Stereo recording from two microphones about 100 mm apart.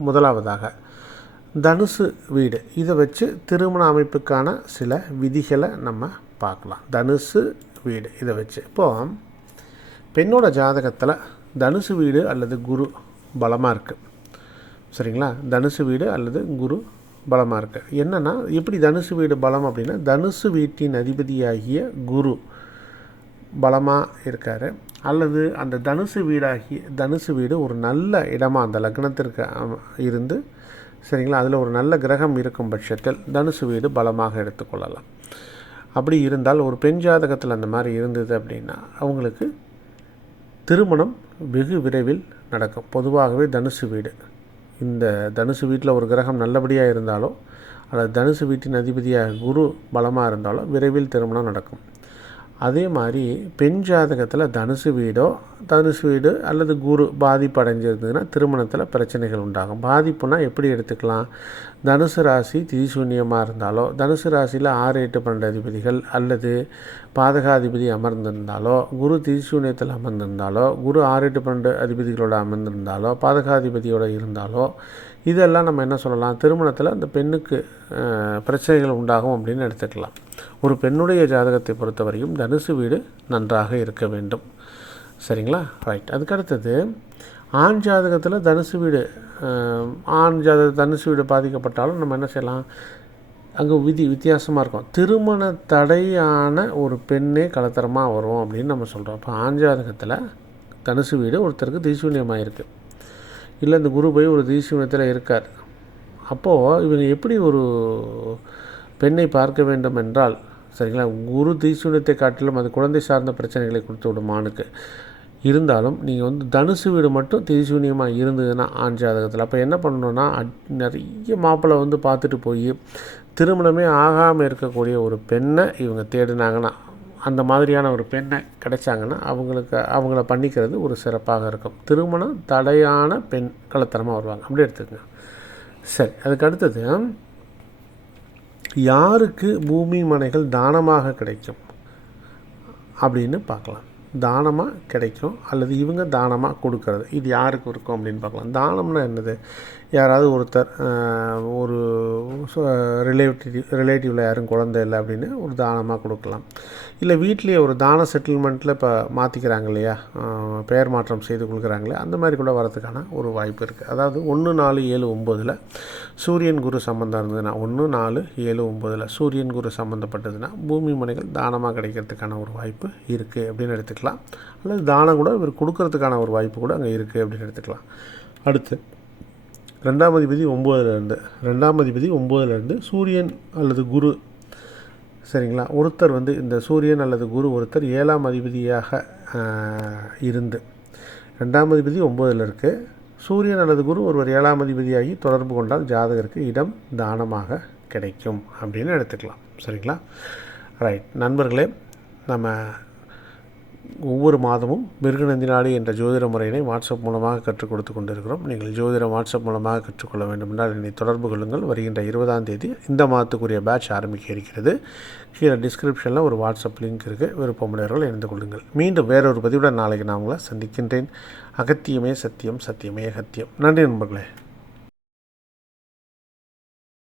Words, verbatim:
முதலாவதாக தனுசு வீடு, இதை வச்சு திருமண அமைப்புக்கான சில விதிகளை நம்ம பார்க்கலாம். தனுசு வீடு இதை வச்சு இப்போது பெண்ணோட ஜாதகத்தில் தனுசு வீடு அல்லது குரு பலமாக இருக்குது, சரிங்களா? தனுசு வீடு அல்லது குரு பலமாக இருக்குது. என்னென்னா எப்படி தனுசு வீடு பலம் அப்படின்னா, தனுசு வீட்டின் அதிபதியாகிய குரு பலமாக இருக்கார், அல்லது அந்த தனுசு வீடாகிய தனுசு வீடு ஒரு நல்ல இடமாக அந்த லக்னத்திற்கு இருந்து, சரிங்களா, அதில் ஒரு நல்ல கிரகம் இருக்கும் பட்சத்தில் தனுசு வீடு பலமாக எடுத்துக்கொள்ளலாம். அப்படி இருந்தால் ஒரு பெண் ஜாதகத்தில் அந்த மாதிரி இருந்தது அப்படின்னா அவங்களுக்கு திருமணம் வெகு விரைவில் நடக்கும். பொதுவாகவே தனுசு வீடு, இந்த தனுசு வீட்டில் ஒரு கிரகம் நல்லபடியாக இருந்தாலோ அல்லது தனுசு வீட்டின் அதிபதியாக குரு பலமாக இருந்தாலோ விரைவில் திருமணம் நடக்கும். அதே மாதிரி பெண் ஜாதகத்தில் தனுசு வீடோ தனுசு வீடு அல்லது குரு பாதிப்பு அடைஞ்சிருந்ததுன்னா திருமணத்தில் பிரச்சனைகள் உண்டாகும். பாதிப்புனா எப்படி எடுத்துக்கலாம்? தனுசு ராசி திதிசூன்யமாக இருந்தாலோ, தனுசு ராசியில் ஆறு எட்டு பன்னெண்டு அதிபதிகள் அல்லது பாதகாதிபதி அமர்ந்திருந்தாலோ, குரு திதிசூன்யத்தில் அமர்ந்திருந்தாலோ, குரு ஆறு எட்டு பன்னெண்டு அதிபதிகளோடு அமர்ந்திருந்தாலோ, பாதகாதிபதியோடு இருந்தாலோ, இதெல்லாம் நம்ம என்ன சொல்லலாம்? திருமணத்தில் அந்த பெண்ணுக்கு பிரச்சனைகள் உண்டாகும் அப்படின்னு எடுத்துக்கலாம். ஒரு பெண்ணுடைய ஜாதகத்தை பொறுத்த வரைக்கும் தனுசு வீடு நன்றாக இருக்க வேண்டும், சரிங்களா? ரைட். அதுக்கடுத்தது ஆண் ஜாதகத்தில் தனுசு வீடு ஆண் ஜாதக தனுசு வீடு பாதிக்கப்பட்டாலும் நம்ம என்ன செய்யலாம்? அங்கே விதி வித்தியாசமாக இருக்கும். திருமண தடையான ஒரு பெண்ணே கலத்தரமாக வரும் அப்படின்னு நம்ம சொல்கிறோம். இப்போ ஆண் ஜாதகத்தில் தனுசு வீடு ஒருத்தருக்கு திசூன்யமாக இருக்குது, இல்லை இந்த குரு போய் ஒரு திசூன்யத்தில் இருக்கார். அப்போது இவங்க எப்படி ஒரு பெண்ணை பார்க்க வேண்டும் என்றால், சரிங்களா, குரு தீசூன்யத்தை காட்டிலும் அது குழந்தை சார்ந்த பிரச்சனைகளை கொடுத்து விடும் ஆணுக்கு. இருந்தாலும் நீங்கள் வந்து தனுசு வீடு மட்டும் தீசூன்யமாக இருந்ததுன்னா ஆண் ஜாதகத்தில் அப்போ என்ன பண்ணணுன்னா, நிறைய மாப்பிள்ளை வந்து பார்த்துட்டு போய் திருமணமே ஆகாமல் இருக்கக்கூடிய ஒரு பெண்ணை இவங்க தேடினாங்கன்னா, அந்த மாதிரியான ஒரு பெண்ணை கிடைச்சாங்கன்னா அவங்களுக்கு அவங்கள பண்ணிக்கிறது ஒரு சிறப்பாக இருக்கும். திருமணம் தடையான பெண் கலத்தரமாக வருவாங்க, அப்படி எடுத்துக்கங்க. சரி, அதுக்கு அடுத்தது யாருக்கு பூமி மனைகள் தானமாக கிடைக்கும் அப்படின்னு பார்க்கலாம். தானமாக கிடைக்கும் அல்லது இவங்க தானமாக கொடுக்கறது, இது யாருக்கு இருக்கும் அப்படின்னு பார்க்கலாம். தானம்னா என்னது? யாராவது ஒருத்தர் ஒரு ரிலேட்டிவ் ரிலேட்டிவில் யாரும் குழந்தை இல்லை அப்படின்னு ஒரு தானமாக கொடுக்கலாம். இல்லை வீட்லேயே ஒரு தான செட்டில்மெண்ட்டில் இப்போ மாற்றிக்கிறாங்க இல்லையா, பெயர் மாற்றம் செய்து கொடுக்குறாங்களே, அந்த மாதிரி கூட வரதுக்கான ஒரு வாய்ப்பு இருக்குது. அதாவது ஒன்று நாலு ஏழு ஒம்போதில் சூரியன் குரு சம்மந்தம் இருந்ததுன்னா, ஒன்று நாலு ஏழு ஒம்போதில் சூரியன் குரு சம்மந்தப்பட்டதுன்னா பூமி மனைகள் தானமாக கிடைக்கிறதுக்கான ஒரு வாய்ப்பு இருக்குது அப்படின்னு எடுத்துக்கலாம். அல்லது தானம் கூட இவர் கொடுக்கறதுக்கான ஒரு வாய்ப்பு கூட அங்கே இருக்குது அப்படின்னு எடுத்துக்கலாம். அடுத்து ரெண்டாம் அதிபதி ஒம்போதுலேருந்து ரெண்டாம் அதிபதி ஒம்போதுலேருந்து சூரியன் அல்லது குரு, சரிங்களா, ஒருத்தர் வந்து இந்த சூரியன் அல்லது குரு ஒருத்தர் ஏழாம் அதிபதியாக இருந்து, ரெண்டாம் அதிபதி ஒம்போதில் இருக்குது, சூரியன் அல்லது குரு ஒருவர் ஏழாம் அதிபதியாகி தொடர்பு கொண்டால் ஜாதகருக்கு இடம் தானமாக கிடைக்கும் அப்படின்னு எடுத்துக்கலாம், சரிங்களா? ரைட். நண்பர்களே, நம்ம ஒவ்வொரு மாதமும் மிருகநந்தி நாடி என்ற ஜோதிட முறையினை வாட்ஸ்அப் மூலமாக கற்றுக் கொடுத்து கொண்டிருக்கிறோம். நீங்கள் ஜோதிடம் வாட்ஸ்அப் மூலமாக கற்றுக்கொள்ள வேண்டும் என்றால் என்னை தொடர்பு கொள்ளுங்கள். வருகின்ற இருபதாம் தேதி இந்த மாதத்துக்குரிய பேட்ச் ஆரம்பிக்க இருக்கிறது. கீழே டிஸ்கிரிப்ஷனில் ஒரு வாட்ஸ்அப் லிங்க் இருக்குது, விருப்பமுடையவர்கள் இணைந்து கொள்ளுங்கள். மீண்டும் வேறொரு பதிவுடன் நாளைக்கு நான் உங்களை சந்திக்கின்றேன். அகத்தியமே சத்தியம், சத்தியமே அகத்தியம். நன்றி நண்பர்களே.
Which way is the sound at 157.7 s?
40° right (ahead or behind).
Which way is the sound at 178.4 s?
90° right.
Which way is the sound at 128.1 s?
35° right (ahead or behind).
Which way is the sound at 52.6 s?
30° right (ahead or behind).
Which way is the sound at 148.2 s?
20° right (ahead or behind).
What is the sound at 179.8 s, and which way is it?
Speech, 25° right (ahead or behind).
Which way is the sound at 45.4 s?
30° right (ahead or behind).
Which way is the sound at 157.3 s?
55° right (ahead or behind).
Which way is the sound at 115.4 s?
65° right (ahead or behind).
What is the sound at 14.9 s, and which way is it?
Speech, 15° right (ahead or behind).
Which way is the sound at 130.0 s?
40° right (ahead or behind).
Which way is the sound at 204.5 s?
15° right (ahead or behind).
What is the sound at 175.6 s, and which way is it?
Speech, 10° right (ahead or behind).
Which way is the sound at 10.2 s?
45° right (ahead or behind).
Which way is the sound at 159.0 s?
35° right (ahead or behind).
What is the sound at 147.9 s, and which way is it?
Speech, 10° right (ahead or behind).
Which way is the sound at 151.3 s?
10° right (ahead or behind).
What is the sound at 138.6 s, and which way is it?
Speech, 40° right (ahead or behind).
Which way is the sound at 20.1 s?
40° right (ahead or behind).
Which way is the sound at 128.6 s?
25° right (ahead or behind).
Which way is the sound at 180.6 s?
45° right (ahead or behind).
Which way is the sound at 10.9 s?
25° right (ahead or behind).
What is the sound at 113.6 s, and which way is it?
Speech, 40° right (ahead or behind).